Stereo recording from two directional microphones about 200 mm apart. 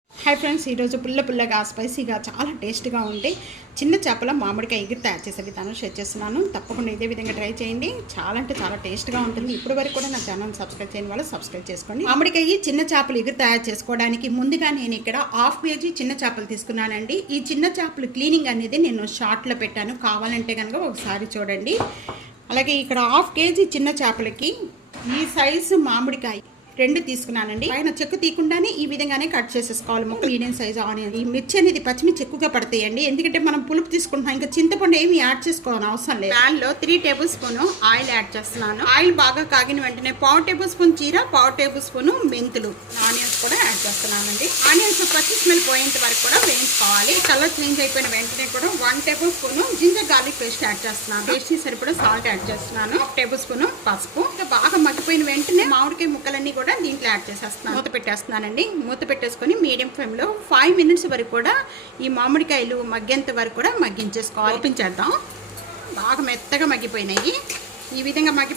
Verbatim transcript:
Hi friends, ఈరోజు పుల్ల పుల్లగా స్పైసీగా చాలా టేస్ట్గా ఉంటే చిన్న చేపల మామిడికాయ ఎగురు తయారు చేసే విధానం షేర్ చేస్తున్నాను. తప్పకుండా ఇదే విధంగా ట్రై చేయండి. చాలా అంటే చాలా టేస్ట్గా ఉంటుంది. ఇప్పటి వరకు కూడా నా ఛానల్ సబ్స్క్రైబ్ చేయని వాళ్ళు సబ్స్క్రైబ్ చేసుకోండి. మామిడికాయ చిన్న చేపలు ఎగురు తయారు చేసుకోవడానికి ముందుగా నేను ఇక్కడ హాఫ్ కేజీ చిన్న చేపలు తీసుకున్నానండి. ఈ చిన్న చేపలు క్లీనింగ్ అనేది నేను షార్ట్లో పెట్టాను, కావాలంటే కనుక ఒకసారి చూడండి. అలాగే ఇక్కడ హాఫ్ కేజీ చిన్న చేపలకి ఈ సైజు మామిడికాయ రెండు తీసుకున్నానండి. పైన చెక్కు తీయకుండానే ఈ విధంగానే కట్ చేసేసుకోవాలి. మొక్క మీడియం సైజ్ ఆనియన్. ఈ మిర్చి అనేది పచ్చిమిర్చి ఎక్కువగా పడతాయండి, ఎందుకంటే మనం పులుపు తీసుకుంటున్నాం. ఇంకా చింతపండు ఏమి యాడ్ చేసుకోవాలని అవసరం లేదు. ప్యాన్ లో three table spoon oil add చేస్తున్నాను. ఆయిల్ బాగా కాగిన వెంటనే పావు టేబుల్ స్పూన్ జీర, పావు టేబుల్ స్పూన్ మెంతులు, ఆనియన్స్ కూడా యాడ్ చేస్తున్నానండి. ఆనియన్స్ పచ్చి స్మెల్ పోయేంత వరకు కూడా వేయించుకోవాలి. కలర్ చేంజ్ అయిపోయిన వెంటనే కూడా one table spoon ginger garlic paste add చేస్తున్నాను. టేస్ట్ సరిపడా సాల్ట్ యాడ్ చేస్తున్నాను. హాఫ్ టేబుల్ స్పూన్ పసుపు. ఇంకా బాగా మగ్గిపోయిన వెంటనే మామిడికాయ ముక్కలన్నీ కూడా దీంట్లో యాడ్ చేసేస్తున్నాను. మూత పెట్టేస్తున్నానండి. మూత పెట్టేసుకొని మీడియం ఫ్లేమ్ లో ఫైవ్ మినిట్స్ వరకు కూడా ఈ మామిడికాయలు మగ్గేంత వరకు కూడా మగ్గించేసుకోవాలి. ఓపెన్ చేద్దాం. బాగా మెత్తగా మగ్గిపోయినాయి. ఈ విధంగా మగ్గి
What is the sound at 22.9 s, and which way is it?
A woman's voice, 30° right (ahead or behind).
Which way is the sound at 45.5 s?
55° right (ahead or behind).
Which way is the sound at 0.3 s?
35° right (ahead or behind).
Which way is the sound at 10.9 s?
35° right (ahead or behind).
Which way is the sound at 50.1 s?
50° right (ahead or behind).